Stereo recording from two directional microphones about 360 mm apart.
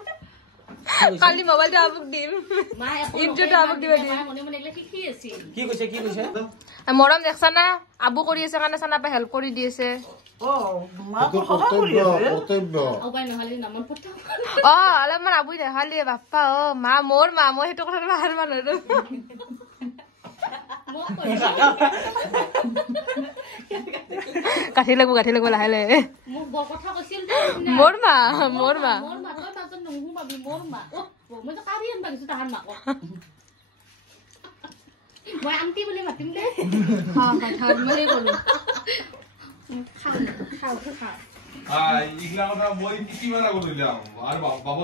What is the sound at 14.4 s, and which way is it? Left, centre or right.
A woman's voice, centre.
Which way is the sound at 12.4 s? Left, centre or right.
Centre.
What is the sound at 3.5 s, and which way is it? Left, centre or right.
A woman's voice, centre.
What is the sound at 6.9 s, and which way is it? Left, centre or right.
A woman's voice, centre.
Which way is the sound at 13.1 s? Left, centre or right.
Left.